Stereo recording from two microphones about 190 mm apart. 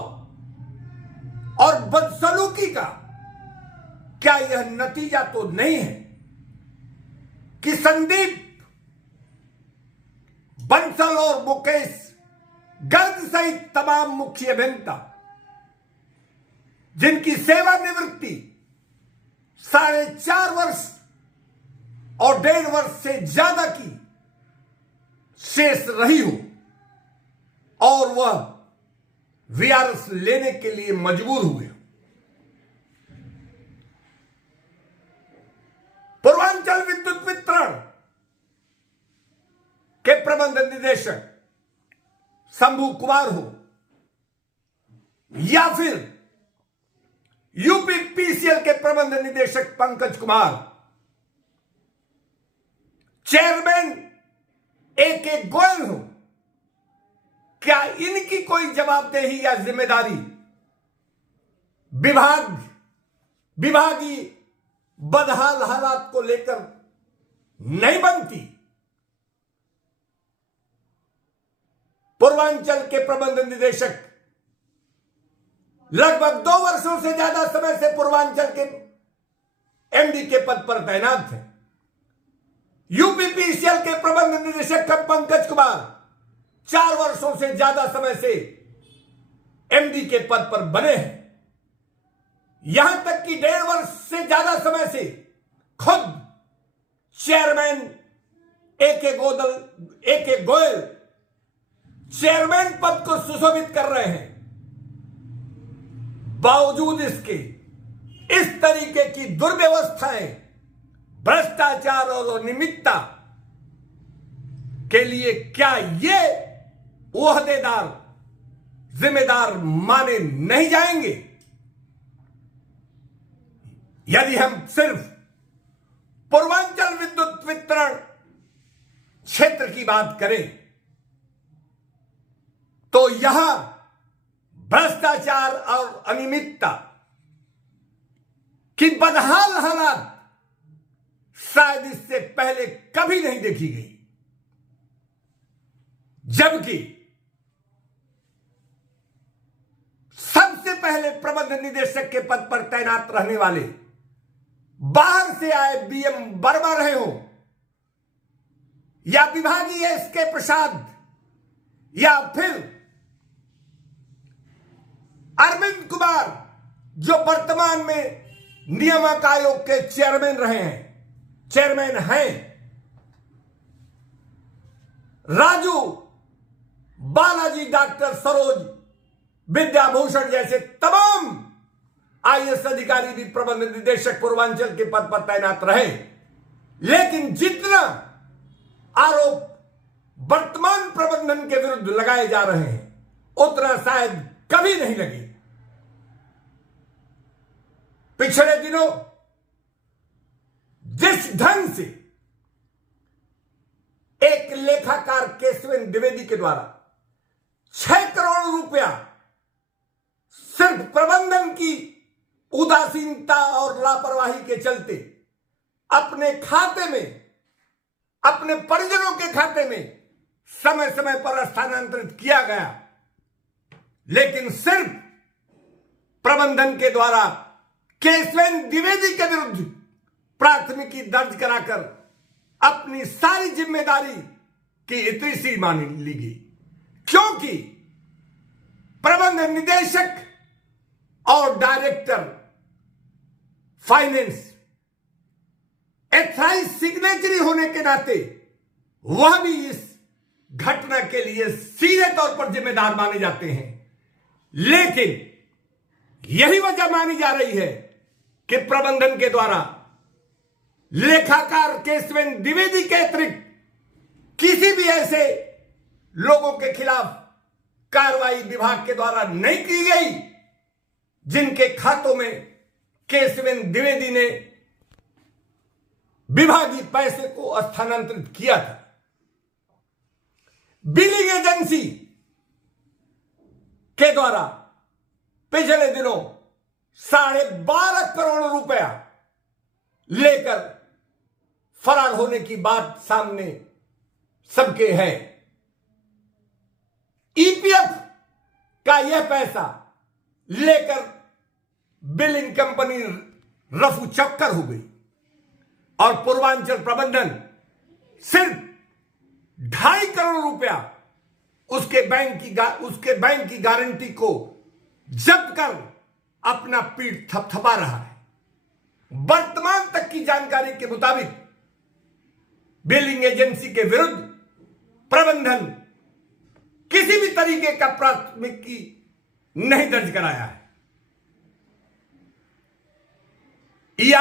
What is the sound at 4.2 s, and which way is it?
A man's voice, 20° right (ahead or behind).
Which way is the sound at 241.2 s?
20° right (ahead or behind).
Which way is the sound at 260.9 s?
10° right (ahead or behind).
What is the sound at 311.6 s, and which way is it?
A man's voice, 15° right (ahead or behind).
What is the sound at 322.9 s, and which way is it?
A man's voice, 15° right (ahead or behind).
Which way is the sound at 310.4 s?
10° right (ahead or behind).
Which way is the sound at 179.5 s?
10° right (ahead or behind).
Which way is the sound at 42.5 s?
15° right (ahead or behind).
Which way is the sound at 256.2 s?
10° right (ahead or behind).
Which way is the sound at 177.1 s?
10° right (ahead or behind).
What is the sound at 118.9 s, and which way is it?
A man's voice, 15° right (ahead or behind).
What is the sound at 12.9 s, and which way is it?
Speech, 15° right (ahead or behind).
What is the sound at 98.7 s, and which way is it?
A man's voice, 10° right (ahead or behind).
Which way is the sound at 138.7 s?
10° right (ahead or behind).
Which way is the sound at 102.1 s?
10° right (ahead or behind).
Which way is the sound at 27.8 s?
20° right (ahead or behind).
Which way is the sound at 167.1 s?
20° right (ahead or behind).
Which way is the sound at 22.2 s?
20° right (ahead or behind).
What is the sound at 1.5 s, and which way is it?
Music, 25° right (ahead or behind).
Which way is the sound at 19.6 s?
15° right (ahead or behind).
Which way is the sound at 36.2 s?
15° right (ahead or behind).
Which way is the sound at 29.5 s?
15° right (ahead or behind).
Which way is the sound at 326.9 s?
15° right (ahead or behind).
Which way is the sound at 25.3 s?
20° right (ahead or behind).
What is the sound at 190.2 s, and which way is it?
A man's voice, 10° right (ahead or behind).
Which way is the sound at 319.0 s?
15° right (ahead or behind).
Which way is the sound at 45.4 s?
15° right (ahead or behind).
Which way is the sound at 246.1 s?
20° right (ahead or behind).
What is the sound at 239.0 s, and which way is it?
A man's voice, 15° right (ahead or behind).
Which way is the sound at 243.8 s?
20° right (ahead or behind).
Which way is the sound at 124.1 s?
15° right (ahead or behind).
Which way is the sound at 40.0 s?
10° right (ahead or behind).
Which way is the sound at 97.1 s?
10° right (ahead or behind).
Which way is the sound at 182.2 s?
10° right (ahead or behind).